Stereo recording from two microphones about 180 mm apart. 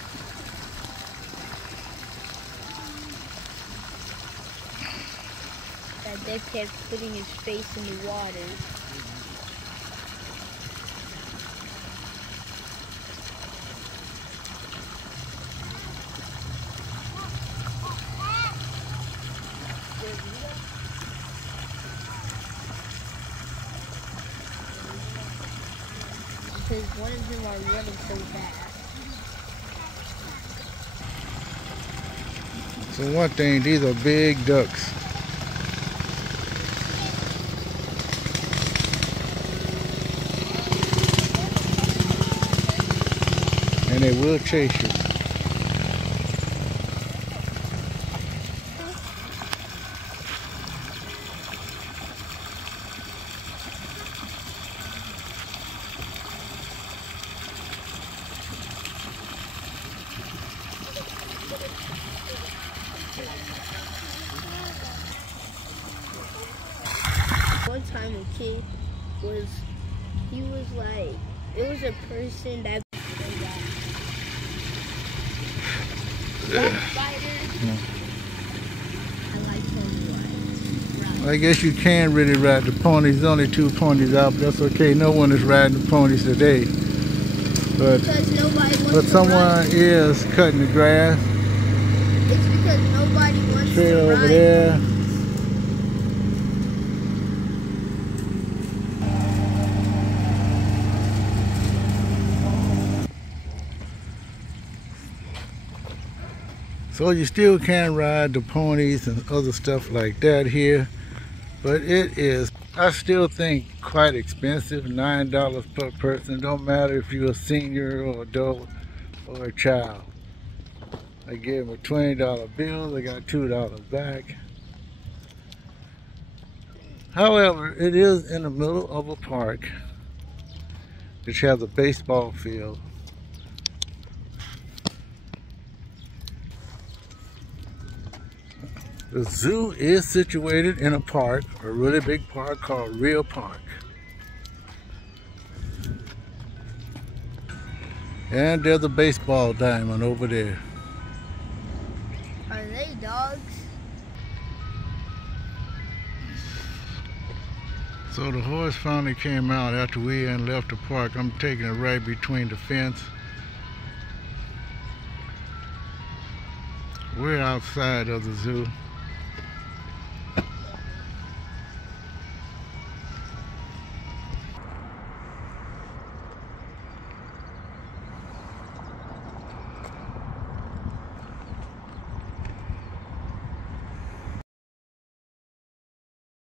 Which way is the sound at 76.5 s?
5° right (ahead or behind).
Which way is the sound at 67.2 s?
10° right (ahead or behind).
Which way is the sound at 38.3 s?
80° right.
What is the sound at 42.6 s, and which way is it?
Vehicle, 15° right (ahead or behind).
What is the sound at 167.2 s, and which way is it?
Speech, 5° right (ahead or behind).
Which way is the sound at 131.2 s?
15° right (ahead or behind).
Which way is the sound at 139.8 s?
10° right (ahead or behind).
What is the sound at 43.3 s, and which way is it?
Jackhammer, centre (ahead or behind).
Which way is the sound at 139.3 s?
15° right (ahead or behind).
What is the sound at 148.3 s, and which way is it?
Speech, centre (ahead or behind).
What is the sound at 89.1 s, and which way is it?
Speech, 25° right (ahead or behind).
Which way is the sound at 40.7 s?
35° right (ahead or behind).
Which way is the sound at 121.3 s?
5° right (ahead or behind).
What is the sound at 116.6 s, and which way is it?
Speech, 10° right (ahead or behind).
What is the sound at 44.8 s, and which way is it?
Chainsaw, 25° left (ahead or behind).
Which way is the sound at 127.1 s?
5° right (ahead or behind).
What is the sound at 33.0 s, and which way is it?
Speech, 5° left (ahead or behind).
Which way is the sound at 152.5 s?
20° right (ahead or behind).